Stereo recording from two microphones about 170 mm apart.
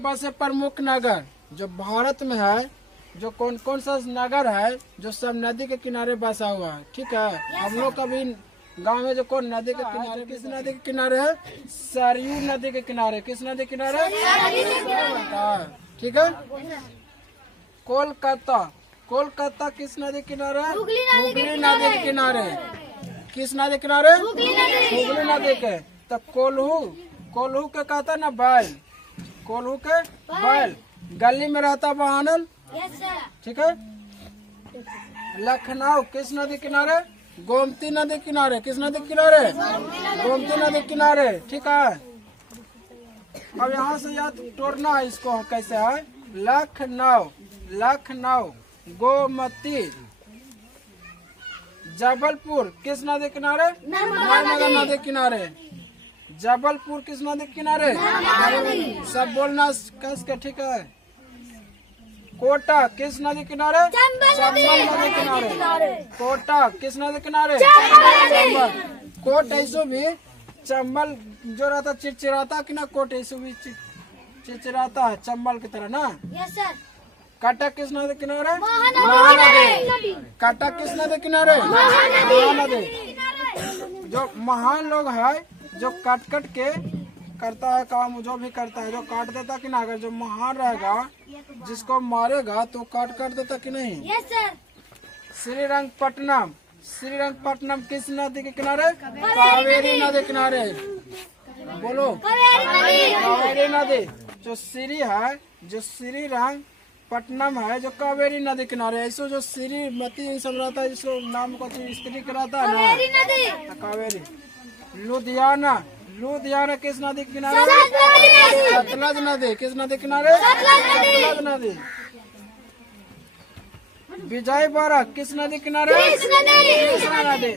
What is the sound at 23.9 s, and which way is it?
A woman's voice, 30° left (ahead or behind).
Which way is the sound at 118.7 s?
20° left (ahead or behind).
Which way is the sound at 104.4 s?
15° left (ahead or behind).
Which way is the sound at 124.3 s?
15° left (ahead or behind).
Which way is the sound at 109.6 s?
35° left (ahead or behind).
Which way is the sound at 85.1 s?
15° left (ahead or behind).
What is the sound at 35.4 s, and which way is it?
Speech, 20° left (ahead or behind).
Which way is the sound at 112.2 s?
15° left (ahead or behind).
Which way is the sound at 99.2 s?
35° left (ahead or behind).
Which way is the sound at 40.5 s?
35° left (ahead or behind).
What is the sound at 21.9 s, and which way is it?
A woman's voice, 20° left (ahead or behind).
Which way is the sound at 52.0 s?
15° left (ahead or behind).